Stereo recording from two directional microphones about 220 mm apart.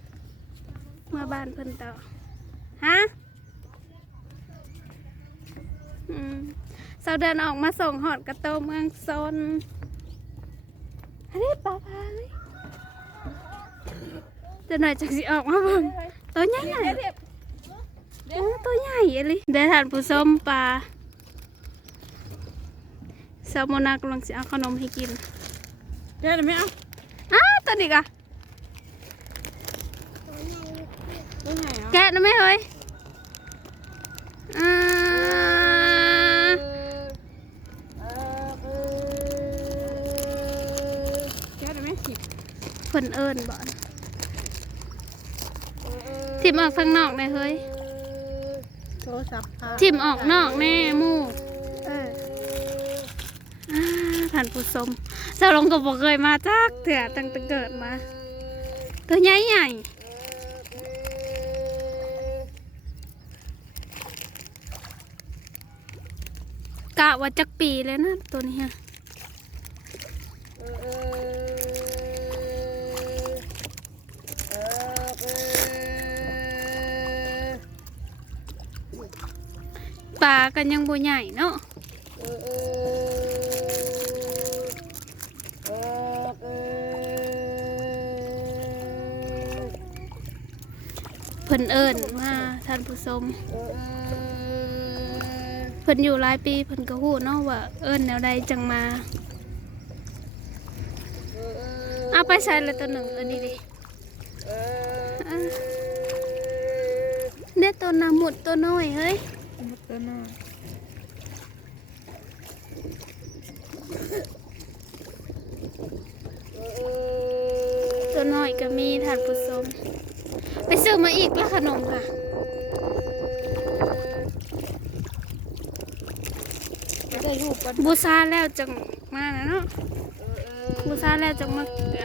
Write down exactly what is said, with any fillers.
เมื่อบ้านเพิ่นต่อฮะอืมเสาเดินออกมาส่งหอดกระโตเมืองซนอันนี้ปลาพายจะหน่อยจากสิออกมาเบิ่งตัวใหญ่ใหญ่โอ้ตัวใหญ่เลยได้ทานผู้ส้มปลาสาวโมนากำลังจะเอาขนมให้กินเดี๋ยวไม่เอาอ้าตัวนี้กะแกะนะไม่เฮ้ยอ่าแกะนะไม่ผิดเพิ่นเอิญบ่ทิมออกข้างนอกเลยเฮ้ยโทรศัพท์ทิมออกนอกแน่มู่เออท่านผู้ชมสาวลงก็บอกเคยมาจากเถื่อตั้งแต่เกิดมาตัวใหญ่ใหญ่กะว่าจักปีเลยนะตัวนี้ฮะปลากันยังบ่ใหญ่เนาะเพิ่นเอิญมาท่านผู้ชมเพิ่นอยู่หลายปีเพิ่นก็ฮู้เนาะว่าเอิญแนวใดจังมาเอาไปใส่ละตัวหนึ่งอันนี้ดิเด็ดตัวน้ำหมุดตัวน้อยเฮ้ยหมุดตัวน้อยตัวน้อยก็มีท่านผู้ชมไปซื้อมาอีกแล้วขนมค่ะบูซาแล้วจังมาแล้วเนาะบูซาแล้วจังมา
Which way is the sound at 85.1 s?
20° right (ahead or behind).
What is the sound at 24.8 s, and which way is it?
Crumpling, 50° right (ahead or behind).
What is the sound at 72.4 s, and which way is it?
Music, 40° right (ahead or behind).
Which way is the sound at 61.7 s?
55° right (ahead or behind).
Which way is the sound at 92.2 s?
30° right (ahead or behind).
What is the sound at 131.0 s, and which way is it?
Speech, 10° right (ahead or behind).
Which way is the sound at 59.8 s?
40° left (ahead or behind).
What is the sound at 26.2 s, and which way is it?
Speech, 55° right (ahead or behind).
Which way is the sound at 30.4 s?
40° right (ahead or behind).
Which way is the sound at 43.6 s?
40° right (ahead or behind).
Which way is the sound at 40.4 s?
25° left (ahead or behind).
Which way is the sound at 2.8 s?
10° left (ahead or behind).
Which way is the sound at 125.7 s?
30° left (ahead or behind).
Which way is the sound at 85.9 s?
30° right (ahead or behind).